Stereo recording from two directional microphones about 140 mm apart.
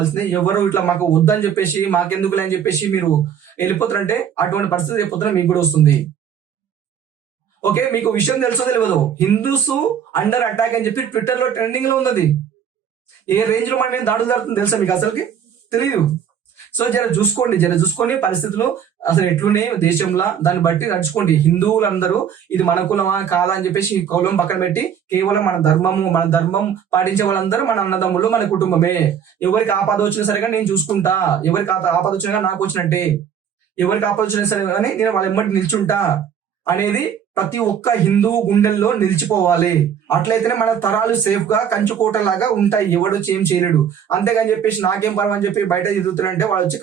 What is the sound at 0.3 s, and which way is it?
A man's voice, 20° left (ahead or behind).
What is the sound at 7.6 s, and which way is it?
A man's voice, 15° left (ahead or behind).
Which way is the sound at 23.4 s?
20° left (ahead or behind).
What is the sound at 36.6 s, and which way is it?
Speech, 20° left (ahead or behind).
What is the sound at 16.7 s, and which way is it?
A man's voice, 15° left (ahead or behind).